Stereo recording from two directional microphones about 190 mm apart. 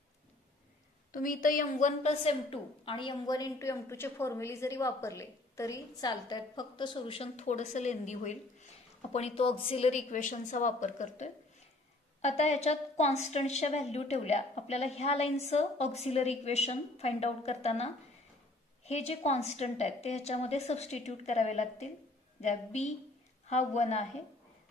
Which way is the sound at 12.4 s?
35° left (ahead or behind).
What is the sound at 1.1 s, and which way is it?
A woman's voice, 45° left (ahead or behind).